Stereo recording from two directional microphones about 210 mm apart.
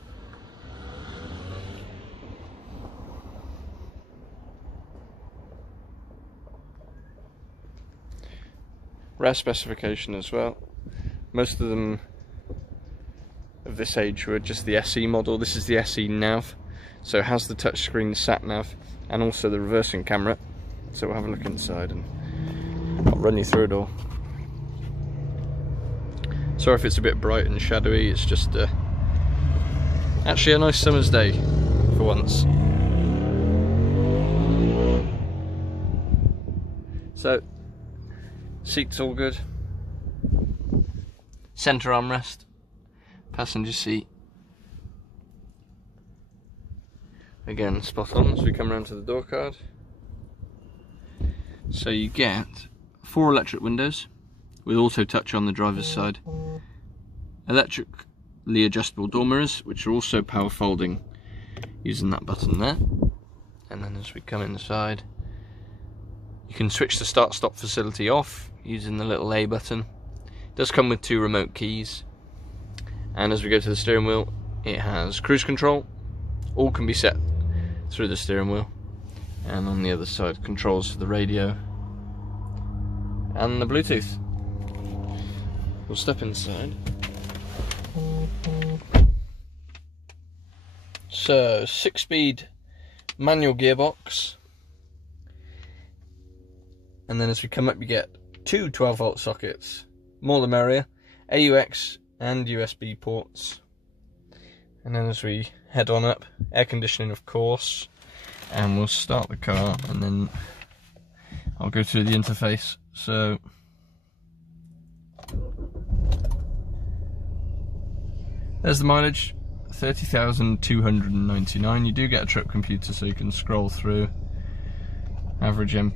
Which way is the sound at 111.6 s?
10° left (ahead or behind).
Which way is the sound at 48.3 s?
5° right (ahead or behind).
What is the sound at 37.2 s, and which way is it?
Speech, 10° right (ahead or behind).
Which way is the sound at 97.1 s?
15° left (ahead or behind).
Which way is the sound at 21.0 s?
10° right (ahead or behind).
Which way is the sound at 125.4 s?
10° left (ahead or behind).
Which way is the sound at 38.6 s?
5° right (ahead or behind).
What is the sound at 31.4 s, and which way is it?
Vehicle, 15° left (ahead or behind).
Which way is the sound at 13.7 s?
5° right (ahead or behind).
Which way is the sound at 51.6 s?
5° left (ahead or behind).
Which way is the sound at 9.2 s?
5° right (ahead or behind).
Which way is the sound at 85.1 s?
20° left (ahead or behind).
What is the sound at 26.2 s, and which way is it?
Vehicle, 5° right (ahead or behind).